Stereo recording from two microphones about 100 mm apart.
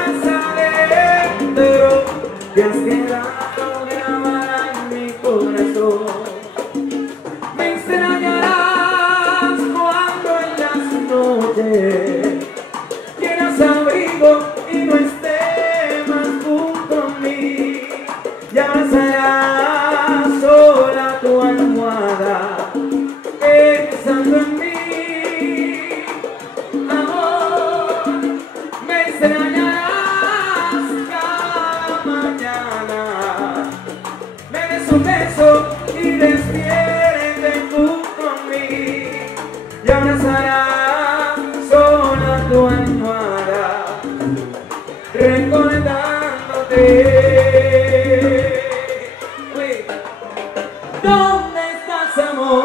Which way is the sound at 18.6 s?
20° left (ahead or behind).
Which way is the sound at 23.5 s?
15° left (ahead or behind).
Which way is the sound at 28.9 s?
15° left (ahead or behind).